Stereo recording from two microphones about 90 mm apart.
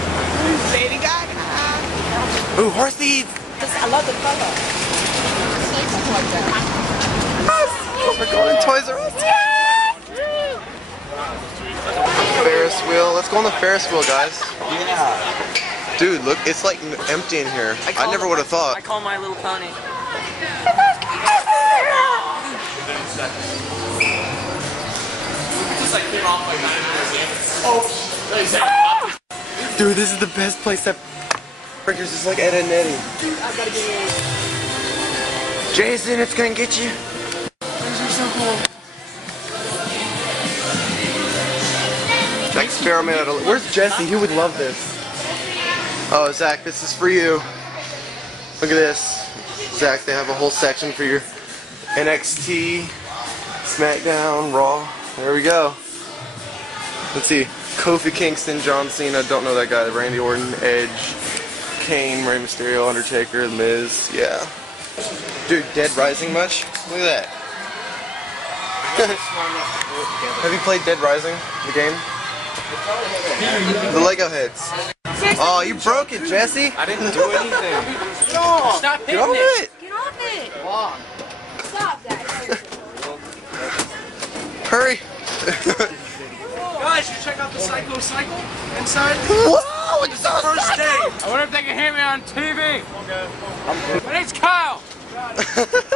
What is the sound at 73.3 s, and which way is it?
Speech, centre (ahead or behind).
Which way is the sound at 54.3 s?
30° right (ahead or behind).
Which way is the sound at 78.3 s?
10° left (ahead or behind).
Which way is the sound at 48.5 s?
15° right (ahead or behind).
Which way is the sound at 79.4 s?
15° right (ahead or behind).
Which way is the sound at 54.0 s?
45° right (ahead or behind).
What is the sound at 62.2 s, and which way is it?
Speech, 35° right (ahead or behind).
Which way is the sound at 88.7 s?
Centre (ahead or behind).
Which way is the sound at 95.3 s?
10° left (ahead or behind).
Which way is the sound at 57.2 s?
15° right (ahead or behind).